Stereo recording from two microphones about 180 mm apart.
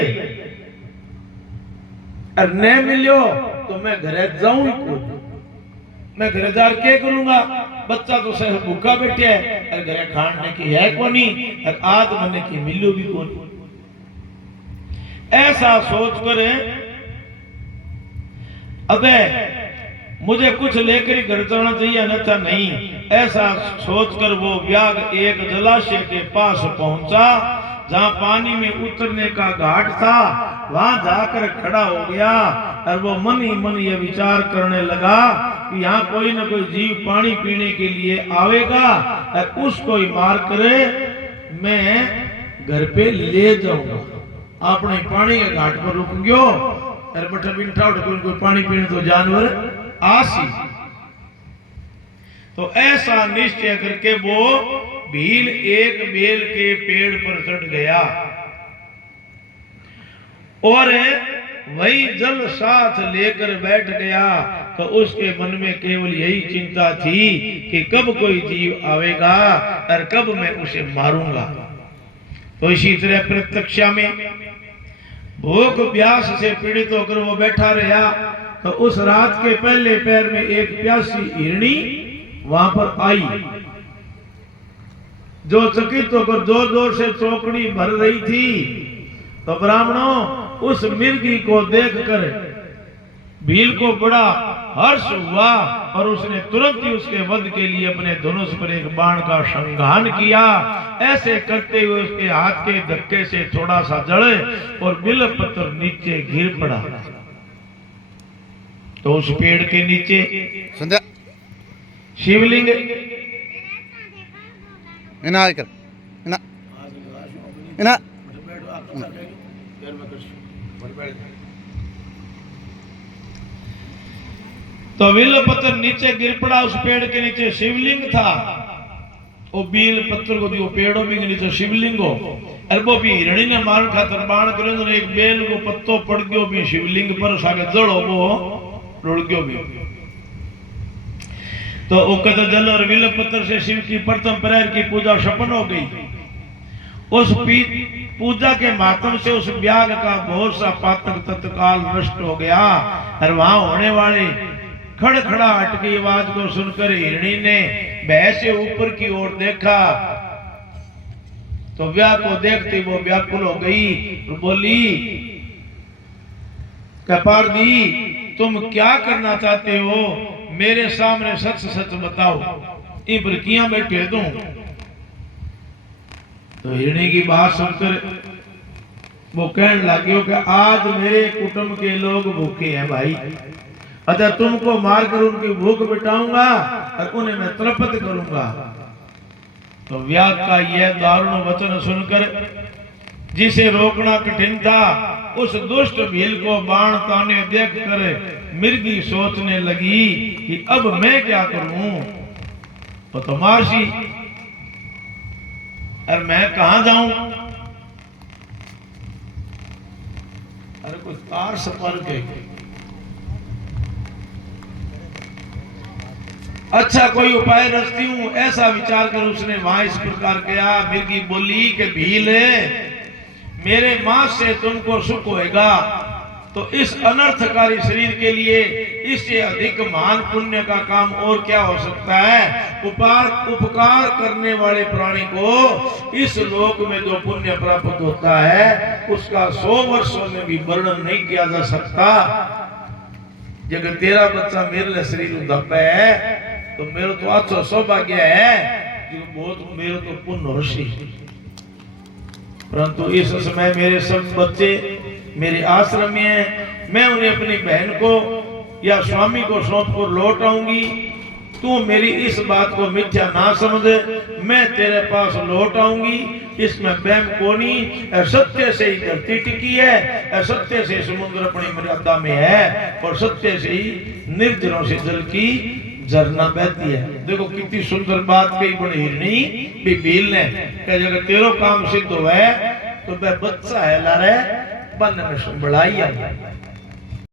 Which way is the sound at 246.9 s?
65° right (ahead or behind).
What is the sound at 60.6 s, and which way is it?
A man's voice, 55° left (ahead or behind).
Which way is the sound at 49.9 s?
45° left (ahead or behind).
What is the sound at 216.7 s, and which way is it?
A man's voice, 50° right (ahead or behind).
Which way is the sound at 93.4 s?
35° right (ahead or behind).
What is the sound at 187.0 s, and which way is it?
A man's voice, 30° right (ahead or behind).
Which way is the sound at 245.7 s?
65° right (ahead or behind).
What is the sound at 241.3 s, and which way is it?
Speech, 50° right (ahead or behind).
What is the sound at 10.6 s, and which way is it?
A man's voice, 40° right (ahead or behind).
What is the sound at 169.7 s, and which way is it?
A man's voice, 45° left (ahead or behind).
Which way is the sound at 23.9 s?
40° right (ahead or behind).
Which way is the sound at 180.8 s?
20° left (ahead or behind).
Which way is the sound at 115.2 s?
10° right (ahead or behind).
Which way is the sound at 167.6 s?
30° left (ahead or behind).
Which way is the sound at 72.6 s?
50° left (ahead or behind).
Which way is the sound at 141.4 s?
45° right (ahead or behind).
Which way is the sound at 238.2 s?
55° right (ahead or behind).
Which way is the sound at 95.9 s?
30° right (ahead or behind).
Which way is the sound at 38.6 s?
40° left (ahead or behind).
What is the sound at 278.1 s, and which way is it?
A man's voice, 40° right (ahead or behind).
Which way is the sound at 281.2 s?
40° right (ahead or behind).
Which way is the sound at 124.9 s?
40° right (ahead or behind).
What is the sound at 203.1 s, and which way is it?
A man's voice, 40° right (ahead or behind).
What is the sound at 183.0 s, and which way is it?
A man's voice, 45° left (ahead or behind).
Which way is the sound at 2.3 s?
75° right (ahead or behind).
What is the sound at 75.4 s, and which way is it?
A man's voice, 50° left (ahead or behind).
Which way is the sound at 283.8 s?
50° right (ahead or behind).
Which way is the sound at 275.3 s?
40° right (ahead or behind).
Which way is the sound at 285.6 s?
65° right (ahead or behind).